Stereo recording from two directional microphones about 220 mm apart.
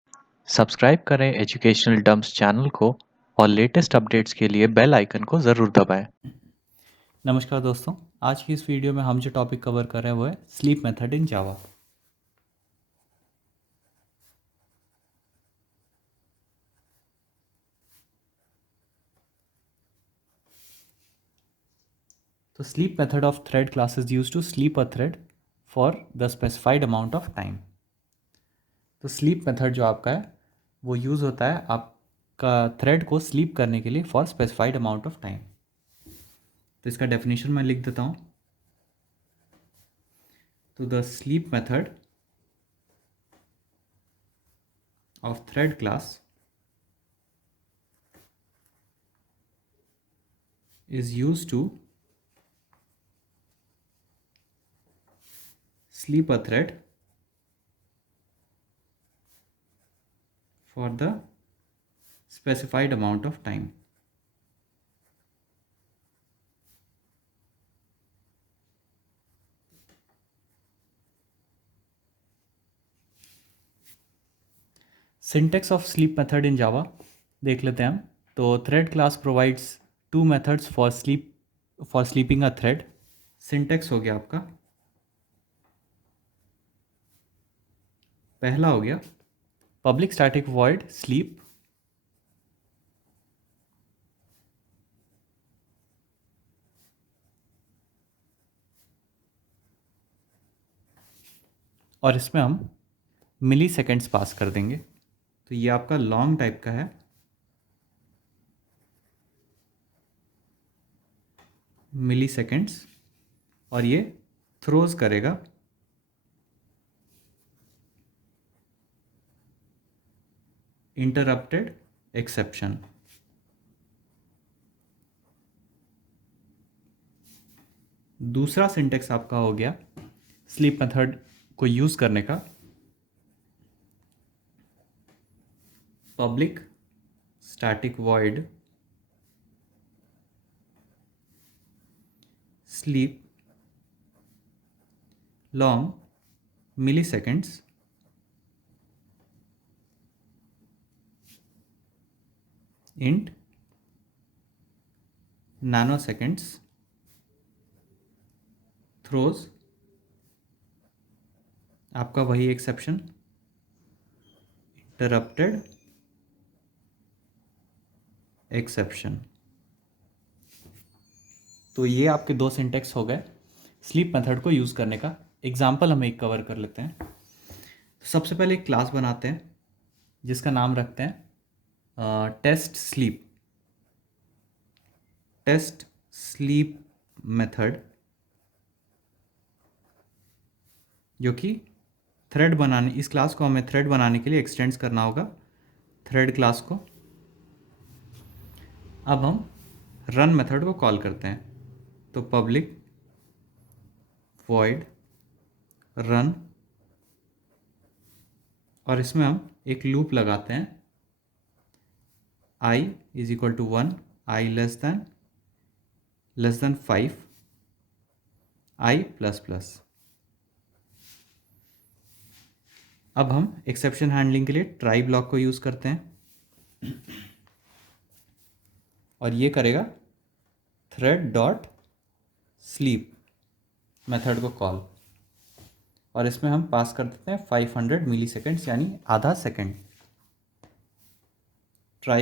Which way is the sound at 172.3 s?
30° right (ahead or behind).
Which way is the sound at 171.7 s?
15° right (ahead or behind).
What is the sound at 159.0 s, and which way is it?
Speech, 50° right (ahead or behind).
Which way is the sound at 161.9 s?
45° right (ahead or behind).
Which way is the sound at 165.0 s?
45° right (ahead or behind).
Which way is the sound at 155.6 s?
45° right (ahead or behind).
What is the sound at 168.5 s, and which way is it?
Speech, 45° right (ahead or behind).